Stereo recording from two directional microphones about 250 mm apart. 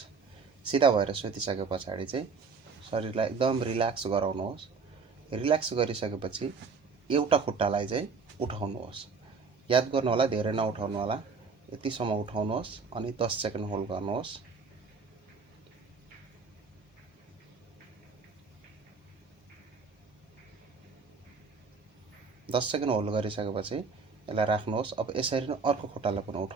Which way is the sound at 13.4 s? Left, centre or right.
Right.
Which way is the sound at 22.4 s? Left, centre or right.
Right.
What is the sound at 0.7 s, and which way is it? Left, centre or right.
Speech, centre.